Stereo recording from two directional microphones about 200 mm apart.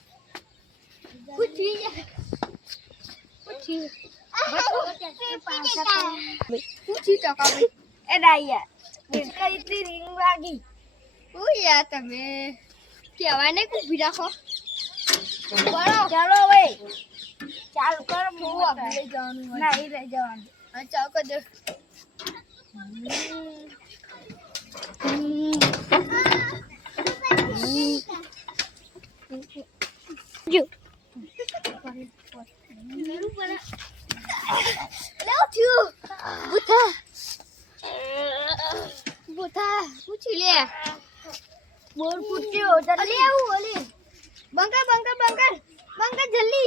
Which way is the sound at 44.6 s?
50° right (ahead or behind).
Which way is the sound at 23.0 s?
Centre (ahead or behind).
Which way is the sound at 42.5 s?
5° right (ahead or behind).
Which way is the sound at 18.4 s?
15° left (ahead or behind).